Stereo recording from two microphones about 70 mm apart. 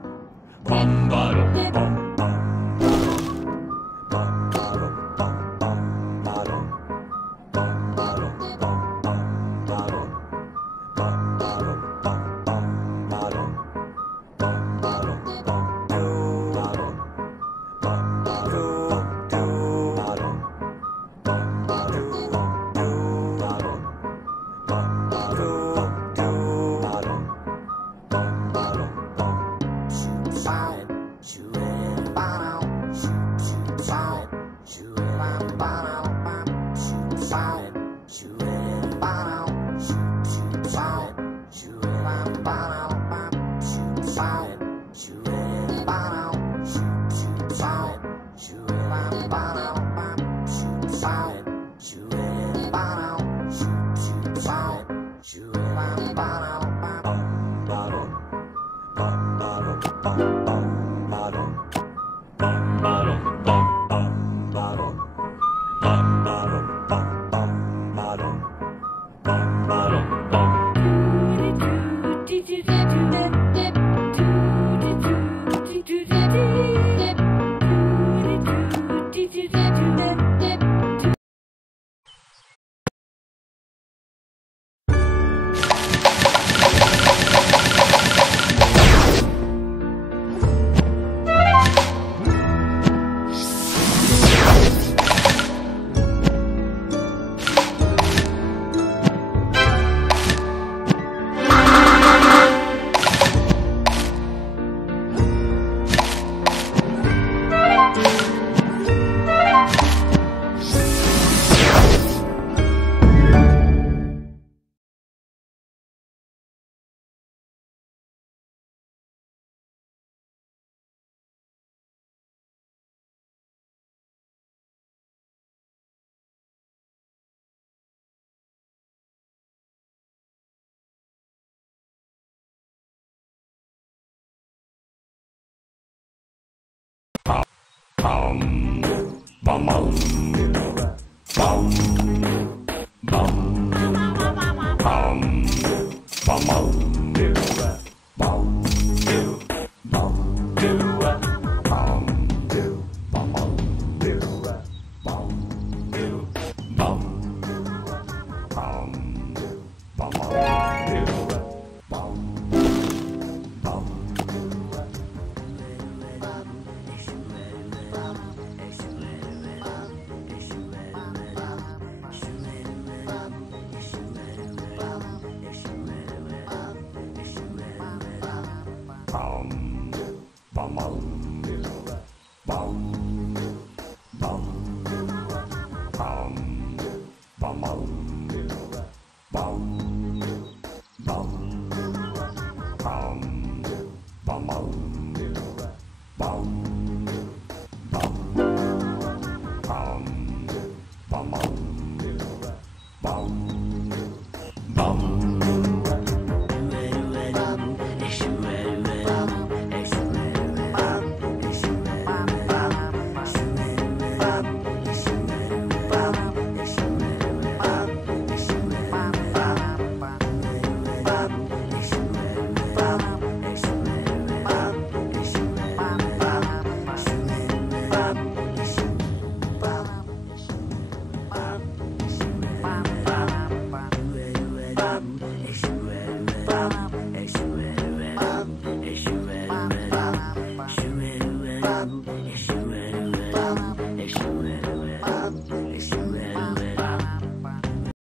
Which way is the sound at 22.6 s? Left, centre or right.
Right.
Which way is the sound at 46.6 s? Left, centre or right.
Right.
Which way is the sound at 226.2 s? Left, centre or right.
Centre.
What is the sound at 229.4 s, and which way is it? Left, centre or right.
Music, left.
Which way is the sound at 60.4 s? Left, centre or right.
Right.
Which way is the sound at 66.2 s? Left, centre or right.
Right.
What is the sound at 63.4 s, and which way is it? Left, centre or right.
Music, centre.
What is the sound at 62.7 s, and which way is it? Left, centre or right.
Music, right.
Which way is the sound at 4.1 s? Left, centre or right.
Right.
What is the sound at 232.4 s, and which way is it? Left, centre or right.
Music, right.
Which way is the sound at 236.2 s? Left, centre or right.
Centre.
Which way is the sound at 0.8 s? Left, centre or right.
Centre.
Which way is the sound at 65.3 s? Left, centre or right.
Centre.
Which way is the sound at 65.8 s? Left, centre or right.
Centre.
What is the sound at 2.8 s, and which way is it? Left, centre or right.
Music, centre.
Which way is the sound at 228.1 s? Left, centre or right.
Centre.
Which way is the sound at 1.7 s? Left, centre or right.
Right.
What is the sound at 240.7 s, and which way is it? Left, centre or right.
Music, right.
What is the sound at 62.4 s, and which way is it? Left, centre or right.
Music, right.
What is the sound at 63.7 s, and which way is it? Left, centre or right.
Music, left.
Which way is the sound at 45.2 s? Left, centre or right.
Right.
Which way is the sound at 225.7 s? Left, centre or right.
Right.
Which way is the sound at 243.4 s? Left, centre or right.
Right.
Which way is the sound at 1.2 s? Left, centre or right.
Centre.